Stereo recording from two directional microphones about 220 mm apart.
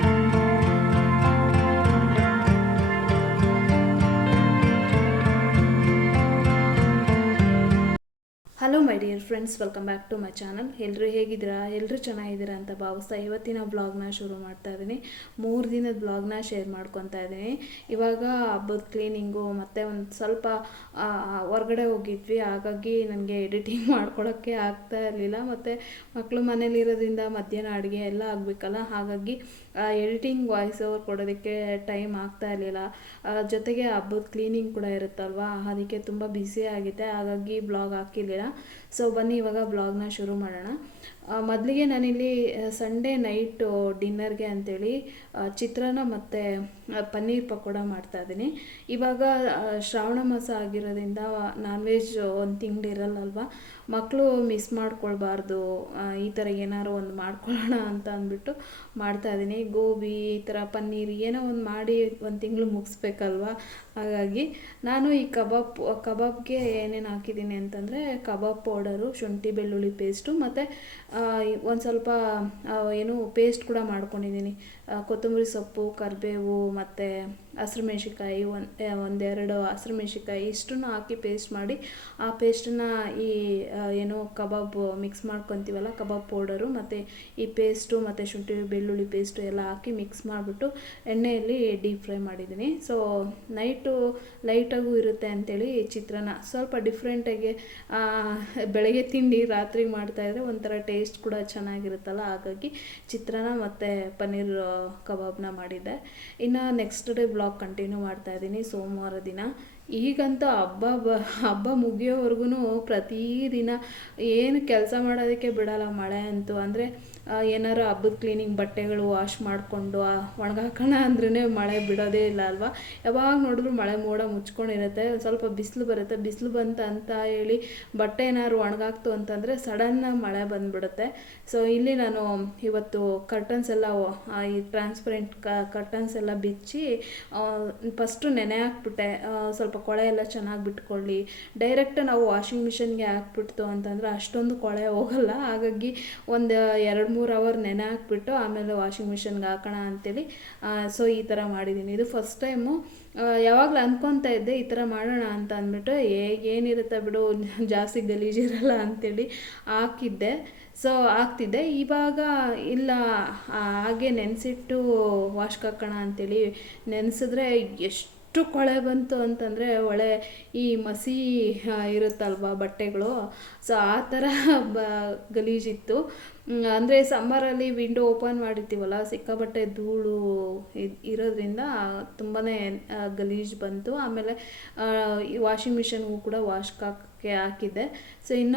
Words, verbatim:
Hello my dear friends, welcome back to my channel. ಎಲ್ಲರೂ ಹೇಗಿದ್ದೀರಾ? ಎಲ್ಲರೂ ಚೆನ್ನಾಗಿದ್ದೀರಾ ಅಂತ ಭಾವಿಸ್ತಾ ಇವತ್ತಿನ ಬ್ಲಾಗ್ನ ಶುರು ಮಾಡ್ತಾ ಇದ್ದೀನಿ. ಮೂರು ದಿನದ ಬ್ಲಾಗ್ನ ಶೇರ್ ಮಾಡ್ಕೊತಾ ಇದ್ದೀನಿ. ಇವಾಗ ಹಬ್ಬದ ಕ್ಲೀನಿಂಗು ಮತ್ತು ಒಂದು ಸ್ವಲ್ಪ ಹೊರಗಡೆ ಹೋಗಿದ್ವಿ, ಹಾಗಾಗಿ ನನಗೆ ಎಡಿಟಿಂಗ್ ಮಾಡ್ಕೊಳ್ಳೋಕ್ಕೆ ಆಗ್ತಾ ಇರಲಿಲ್ಲ. ಮತ್ತು ಮಕ್ಕಳು ಮನೇಲಿರೋದ್ರಿಂದ ಮಧ್ಯಾಹ್ನ ಅಡುಗೆ ಎಲ್ಲ ಆಗಬೇಕಲ್ಲ, ಹಾಗಾಗಿ ಎಡಿಟಿಂಗ್ ವಾಯ್ಸ್ ಓವರ್ ಕೊಡೋದಕ್ಕೆ ಟೈಮ್ ಆಗ್ತಾ ಇರಲಿಲ್ಲ. ಜೊತೆಗೆ ಹಬ್ಬದ ಕ್ಲೀನಿಂಗ್ ಕೂಡ ಇರುತ್ತಲ್ವ, ಅದಕ್ಕೆ ತುಂಬ ಬ್ಯುಸಿ ಆಗಿದೆ, ಹಾಗಾಗಿ ಬ್ಲಾಗ್ ಹಾಕಿರಲಿಲ್ಲ. ಸೊ ಬನ್ನಿ ಇವಾಗ ಬ್ಲಾಗ್ನ ಶುರು ಮಾಡೋಣ. ಮೊದಲಿಗೆ ನಾನಿಲ್ಲಿ ಸಂಡೇ ನೈಟು ಡಿನ್ನರ್ಗೆ ಅಂಥೇಳಿ ಚಿತ್ರಾನ್ನ ಮತ್ತು ಪನ್ನೀರ್ ಪಕೋಡ ಮಾಡ್ತಾಯಿದ್ದೀನಿ. ಇವಾಗ ಶ್ರಾವಣ ಮಾಸ ಆಗಿರೋದ್ರಿಂದ ನಾನ್ ವೆಜ್ ಒಂದು ತಿಂಗಳು ಇರಲ್ಲಲ್ವ, ಮಕ್ಕಳು ಮಿಸ್ ಮಾಡ್ಕೊಳ್ಬಾರ್ದು, ಈ ಥರ ಏನಾರು ಒಂದು ಮಾಡ್ಕೊಳ್ಳೋಣ ಅಂತ ಅಂದ್ಬಿಟ್ಟು ಮಾಡ್ತಾಯಿದ್ದೀನಿ. ಗೋಬಿ ಈ ಥರ ಪನ್ನೀರ್ ಏನೋ ಒಂದು ಮಾಡಿ ಒಂದು ತಿಂಗಳು ಮುಗಿಸ್ಬೇಕಲ್ವ, ಹಾಗಾಗಿ ನಾನು ಈ ಕಬಾಬ್ ಕಬಾಬ್ಗೆ ಏನೇನು ಹಾಕಿದ್ದೀನಿ ಅಂತಂದರೆ ಕಬಾಬ್ ಪೌಡರು, ಶುಂಠಿ ಬೆಳ್ಳುಳ್ಳಿ ಪೇಸ್ಟು ಮತ್ತು ಒಂದು ಸ್ವಲ್ಪ ಏನು ಪೇಸ್ಟ್ ಕೂಡ ಮಾಡ್ಕೊಂಡಿದ್ದೀನಿ. ಕೊತ್ತಂಬರಿ ಸೊಪ್ಪು, ಕರಿಬೇವು ಮತ್ತು ಹಸಿರು ಮೆಣಸಿನ್ಕಾಯಿ, ಒಂದು ಒಂದೆರಡು ಹಸಿರು ಮೆಣಸಿನ್ಕಾಯಿ ಇಷ್ಟನ್ನು ಹಾಕಿ ಪೇಸ್ಟ್ ಮಾಡಿ, ಆ ಪೇಸ್ಟನ್ನು ಈ ಏನು ಕಬಾಬ್ ಮಿಕ್ಸ್ ಮಾಡ್ಕೊತೀವಲ್ಲ, ಕಬಾಬ್ ಪೌಡರು ಮತ್ತು ಈ ಪೇಸ್ಟು ಮತ್ತು ಶುಂಠಿ ಬೆಳ್ಳುಳ್ಳಿ ಪೇಸ್ಟು ಎಲ್ಲ ಹಾಕಿ ಮಿಕ್ಸ್ ಮಾಡಿಬಿಟ್ಟು ಎಣ್ಣೆಯಲ್ಲಿ ಡೀಪ್ ಫ್ರೈ ಮಾಡಿದ್ದೀನಿ. ಸೊ ನೈಟು ಲೈಟಾಗೂ ಇರುತ್ತೆ ಅಂಥೇಳಿ ಚಿತ್ರಾನ್ನ ಸ್ವಲ್ಪ ಡಿಫ್ರೆಂಟಾಗಿ ಬೆಳಗ್ಗೆ ತಿಂಡಿ ರಾತ್ರಿಗೆ ಮಾಡ್ತಾಯಿದ್ರೆ ಒಂಥರ ಟೇಸ್ಟ್ ಕೂಡ ಚೆನ್ನಾಗಿರುತ್ತಲ್ಲ, ಹಾಗಾಗಿ ಚಿತ್ರಾನ್ನ ಮತ್ತು ಪನ್ನೀರ್ ಕಬಾಬ್ನ ಮಾಡಿದ್ದೆ. ಇನ್ನು ನೆಕ್ಸ್ಟ್ ಡೇ ಬ್ಲಾಗ್ ಕಂಟಿನ್ಯೂ ಮಾಡ್ತಾ ಇದ್ದೀನಿ ಸೋಮವಾರ ದಿನ. ಈಗಂತೂ ಹಬ್ಬ ಬ ಹಬ್ಬ ಮುಗಿಯೋವರೆಗೂ ಪ್ರತಿದಿನ ಏನು ಕೆಲಸ ಮಾಡೋದಕ್ಕೆ ಬಿಡಲ್ಲ ಮಳೆ ಅಂತೂ. ಅಂದರೆ ಏನಾರು ಹಬ್ಬದ ಕ್ಲೀನಿಂಗ್ ಬಟ್ಟೆಗಳು ವಾಶ್ ಮಾಡಿಕೊಂಡು ಒಣಗಾಕೋಣ ಅಂದ್ರೇ ಮಳೆ ಬಿಡೋದೇ ಇಲ್ಲ ಅಲ್ವಾ. ಯಾವಾಗ ನೋಡಿದ್ರು ಮಳೆ ಮೋಡ ಮುಚ್ಕೊಂಡಿರುತ್ತೆ, ಸ್ವಲ್ಪ ಬಿಸಿಲು ಬರುತ್ತೆ. ಬಿಸಿಲು ಬಂತ ಅಂತ ಹೇಳಿ ಬಟ್ಟೆ ಏನಾದ್ರು ಒಣಗಾಕ್ತು ಅಂತಂದರೆ ಸಡನ್ನಾಗಿ ಮಳೆ ಬಂದುಬಿಡುತ್ತೆ. ಸೊ ಇಲ್ಲಿ ನಾನು ಇವತ್ತು ಕರ್ಟನ್ಸ್ ಎಲ್ಲ ಈ ಟ್ರಾನ್ಸ್ಪರೆಂಟ್ ಕ ಕರ್ಟನ್ಸ್ ಎಲ್ಲ ಬಿಚ್ಚಿ ಫಸ್ಟು ನೆನೆ ಹಾಕ್ಬಿಟ್ಟೆ, ಸ್ವಲ್ಪ ಕೊಳೆ ಎಲ್ಲ ಚೆನ್ನಾಗಿ ಬಿಟ್ಕೊಳ್ಳಿ. ಡೈರೆಕ್ಟ್ ನಾವು ವಾಷಿಂಗ್ ಮಿಷನ್ಗೆ ಹಾಕ್ಬಿಡ್ತು ಅಂತಂದರೆ ಅಷ್ಟೊಂದು ಕೊಳೆ ಹೋಗಲ್ಲ, ಹಾಗಾಗಿ ಒಂದು ಎರಡು ಮೂರು ಅವರ್ ನೆನೆ ಹಾಕ್ಬಿಟ್ಟು ಆಮೇಲೆ ವಾಷಿಂಗ್ ಮಿಷನ್ಗೆ ಹಾಕೋಣ ಅಂಥೇಳಿ ಸೊ ಈ ಥರ ಮಾಡಿದ್ದೀನಿ. ಇದು ಫಸ್ಟ್ ಟೈಮು. ಯಾವಾಗಲೂ ಅಂದ್ಕೊತಾ ಇದ್ದೆ ಈ ಥರ ಮಾಡೋಣ ಅಂತ ಅಂದ್ಬಿಟ್ಟು, ಏನಿರುತ್ತೆ ಬಿಡು ಜಾಸ್ತಿ ಗಲೀಜಿರಲ್ಲ ಅಂಥೇಳಿ ಹಾಕಿದ್ದೆ. ಸೊ ಆಗ್ತಿದ್ದೆ. ಇವಾಗ ಇಲ್ಲ ಹಾಗೆ ನೆನೆಸಿಟ್ಟು ವಾಶ್ಗೆ ಹಾಕೋಣ ಅಂಥೇಳಿ ನೆನೆಸಿದ್ರೆ ಎಷ್ಟು ಎಷ್ಟು ಕೊಳೆ ಬಂತು ಅಂತಂದರೆ, ಒಳ್ಳೆ ಈ ಮಸಿ ಇರುತ್ತಲ್ವ ಬಟ್ಟೆಗಳು, ಸೊ ಆ ಥರ ಬ ಗಲೀಜಿತ್ತು. ಅಂದರೆ ಸಮ್ಮರಲ್ಲಿ ವಿಂಡೋ ಓಪನ್ ಮಾಡಿರ್ತೀವಲ್ಲ, ಸಿಕ್ಕಾಬಟ್ಟೆ ಧೂಳು ಇರೋದ್ರಿಂದ ತುಂಬಾ ಗಲೀಜು ಬಂತು. ಆಮೇಲೆ ಈ ವಾಷಿಂಗ್ ಮಿಷನ್ಗೂ ಕೂಡ ವಾಶ್ಗೆ ಹಾಕಿ ಹಾಕಿದ್ದೆ. ಸೊ ಇನ್ನು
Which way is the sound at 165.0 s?
45° right (ahead or behind).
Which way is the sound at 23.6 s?
40° right (ahead or behind).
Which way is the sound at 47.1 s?
40° right (ahead or behind).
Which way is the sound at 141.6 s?
45° right (ahead or behind).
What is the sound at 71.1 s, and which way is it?
Speech, 40° right (ahead or behind).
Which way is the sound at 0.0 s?
Centre (ahead or behind).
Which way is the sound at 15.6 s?
45° right (ahead or behind).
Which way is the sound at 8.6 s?
40° right (ahead or behind).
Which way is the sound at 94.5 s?
40° right (ahead or behind).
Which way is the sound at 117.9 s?
40° right (ahead or behind).